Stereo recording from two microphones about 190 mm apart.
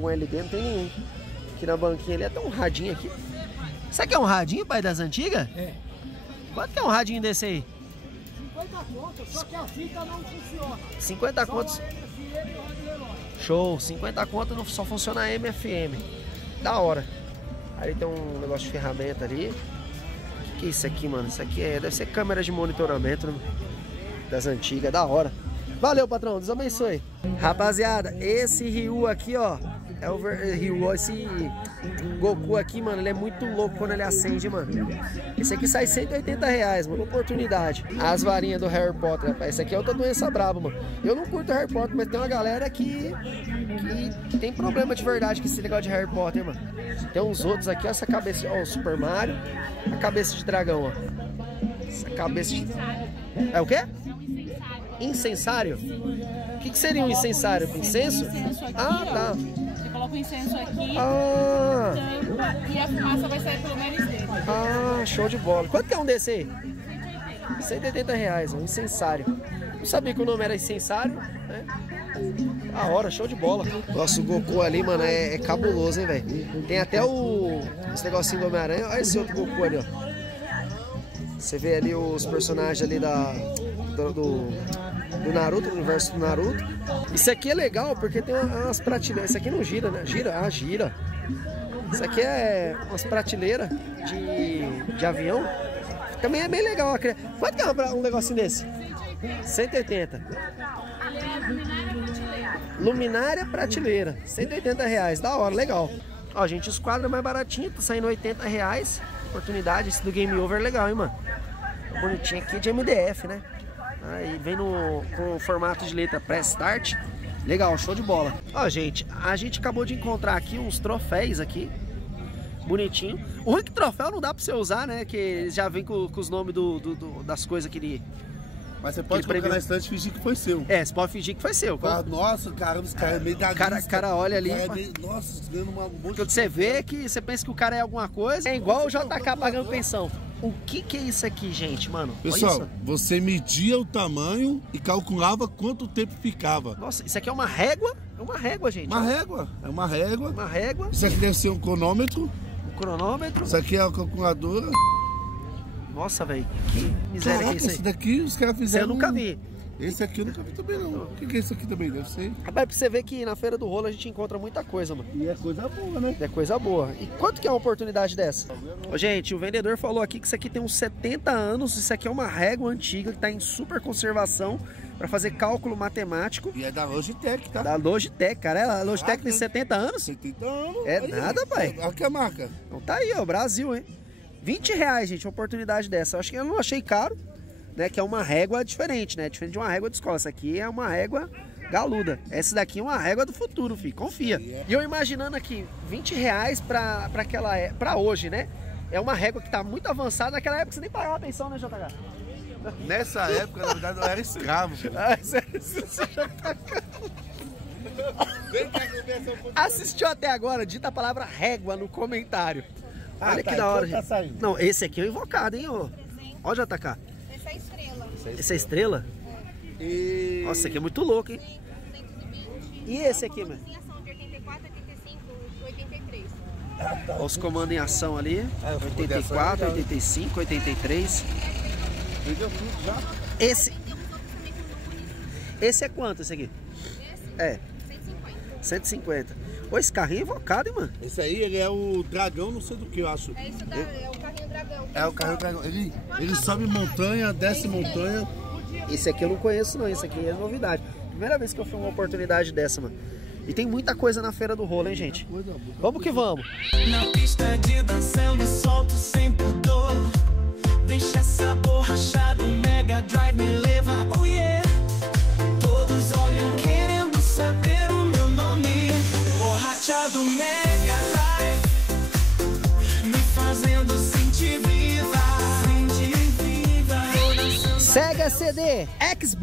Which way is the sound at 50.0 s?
10° right (ahead or behind).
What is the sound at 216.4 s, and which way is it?
Speech, 5° right (ahead or behind).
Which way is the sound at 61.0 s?
10° left (ahead or behind).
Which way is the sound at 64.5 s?
10° right (ahead or behind).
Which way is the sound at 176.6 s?
40° right (ahead or behind).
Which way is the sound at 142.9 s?
50° right (ahead or behind).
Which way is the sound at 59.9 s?
35° left (ahead or behind).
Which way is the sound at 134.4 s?
35° left (ahead or behind).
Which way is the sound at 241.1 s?
40° right (ahead or behind).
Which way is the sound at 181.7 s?
50° right (ahead or behind).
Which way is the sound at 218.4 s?
10° right (ahead or behind).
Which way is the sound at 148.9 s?
30° right (ahead or behind).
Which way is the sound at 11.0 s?
5° right (ahead or behind).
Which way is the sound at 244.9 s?
15° right (ahead or behind).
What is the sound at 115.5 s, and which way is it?
Speech, 5° left (ahead or behind).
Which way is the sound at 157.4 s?
50° right (ahead or behind).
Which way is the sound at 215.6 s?
15° left (ahead or behind).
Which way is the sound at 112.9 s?
10° right (ahead or behind).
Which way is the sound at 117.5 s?
20° left (ahead or behind).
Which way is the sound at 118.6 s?
Centre (ahead or behind).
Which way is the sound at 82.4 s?
5° left (ahead or behind).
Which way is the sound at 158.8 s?
10° right (ahead or behind).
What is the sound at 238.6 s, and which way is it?
Speech, 10° right (ahead or behind).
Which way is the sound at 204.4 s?
15° right (ahead or behind).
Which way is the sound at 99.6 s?
10° right (ahead or behind).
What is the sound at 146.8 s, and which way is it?
Speech, centre (ahead or behind).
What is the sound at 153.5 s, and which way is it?
Speech, 45° right (ahead or behind).